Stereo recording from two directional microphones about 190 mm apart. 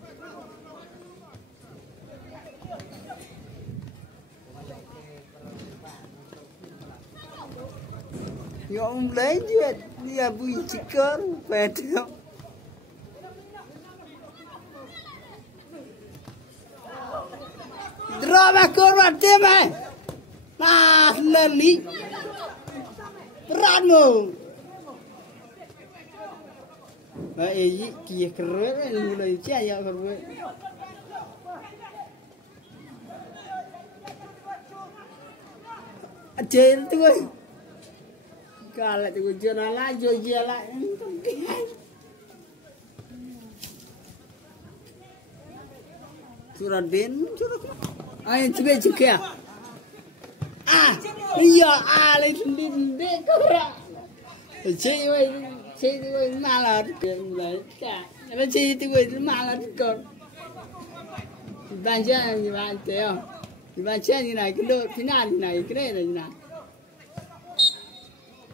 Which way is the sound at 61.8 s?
50° left (ahead or behind).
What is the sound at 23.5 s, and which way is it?
A woman's voice, 40° left (ahead or behind).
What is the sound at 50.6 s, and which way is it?
A woman's voice, 45° left (ahead or behind).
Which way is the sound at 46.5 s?
50° left (ahead or behind).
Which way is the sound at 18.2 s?
25° left (ahead or behind).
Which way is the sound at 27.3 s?
40° left (ahead or behind).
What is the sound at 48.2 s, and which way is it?
Speech, 65° left (ahead or behind).